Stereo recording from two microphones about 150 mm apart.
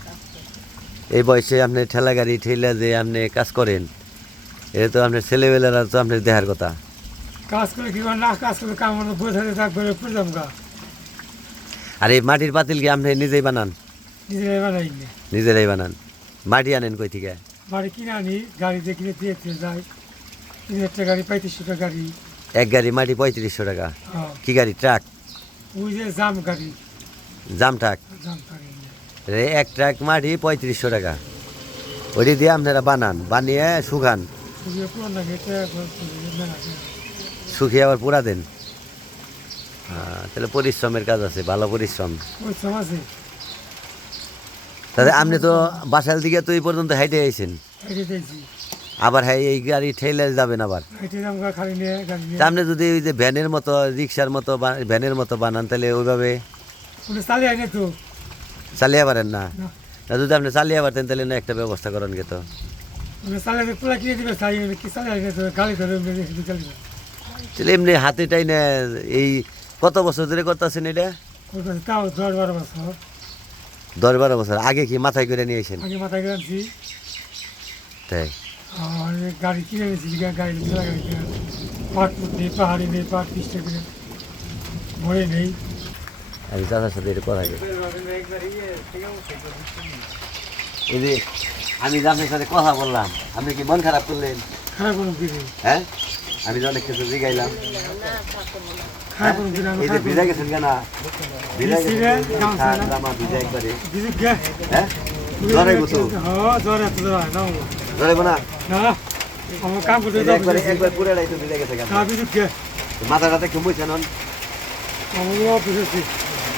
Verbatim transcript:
এই বয়সে আপনি ঠেলা গাড়ি ঠেলা যে আপনি কাজ করেন, এটা তো আপনার ছেলেবেলারা তো আপনার দেখার কথা। কাজ করে কি না কাজ করে কাম বসে থাকবে প্রথম গা। আর এই মাটির পাতিল কি আপনি নিজেই বানান? নিজেরাই বানাই। নিজেরাই বানান। মাটি আনেন কই থেকে? মাটি কিনে আনি, গাড়িতে কিনে দিয়ে যায়। তিন হাজার গাড়ি পঁয়ত্রিশশো টাকা গাড়ি। এক গাড়ি মাটি পঁয়ত্রিশশো টাকা। কি গাড়ি? ট্রাক? ওই যে জাম গাড়ি। জাম ট্রাক? জাম ট্রাক। এক ট্রাক মাটি পঁয়ত্রিশশো টাকা। ওইটি দিয়ে আপনারা বানান, বানিয়ে শুকান, শুকিয়ে আবার পুরা দেন। হ্যাঁ, তাহলে পরিশ্রমের কাজ আছে, ভালো পরিশ্রম আছে। তাহলে আপনি তো বাসাল দিকে তো এই পর্যন্ত হাইটে আইছেন, আবার হাই এই গাড়ি ঠেলে যাবেন আবার। আপনি যদি ওই যে ভ্যানের মতো রিক্সার মতো ভ্যানের মতো বানান তাহলে ওইভাবে চালিয়ে পারেন না। যদি আপনি চালিয়ে পারতেন তাহলে না একটা ব্যবস্থা করেন গে তো। তাহলে এমনি হাতে টাই না। এই কত বছর ধরে করতেছেন এটা? দশ বারো বছর। আগে কি মাথায় করে নিয়ে আসেন? তাই গাড়ি কিনে নিয়েছি, গাড়ি পাট নেই, পাহাড়ি নেই, পাট পিসটা করে মরে নেই। আমি চাচার সাথে এটা করা যায়। এই যে আমি আপনার সাথে কথা বললাম, আপনি কি মন খারাপ করলেন? হ্যাঁ, আমি তো অনেক কিছু জিগাইলাম। এই যে ভিজা গেছেন কেন? ভিজা ভিজা একবারে হ্যাঁ জ্বরে গোসু জ্বরে না একবার পুরে তো ভিজা গেছে কেন? মাথাটাতে ঘুমোইছেন?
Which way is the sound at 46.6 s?
10° left (ahead or behind).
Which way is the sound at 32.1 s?
20° left (ahead or behind).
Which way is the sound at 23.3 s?
20° left (ahead or behind).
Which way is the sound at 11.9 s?
10° left (ahead or behind).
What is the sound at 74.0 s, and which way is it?
Speech, 20° left (ahead or behind).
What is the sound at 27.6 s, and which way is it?
Speech, 15° left (ahead or behind).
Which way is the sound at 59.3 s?
10° left (ahead or behind).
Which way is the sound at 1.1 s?
25° left (ahead or behind).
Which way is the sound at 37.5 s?
20° left (ahead or behind).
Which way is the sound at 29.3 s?
10° left (ahead or behind).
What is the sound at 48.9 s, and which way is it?
A man's voice, 20° left (ahead or behind).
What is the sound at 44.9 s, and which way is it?
Speech, 20° left (ahead or behind).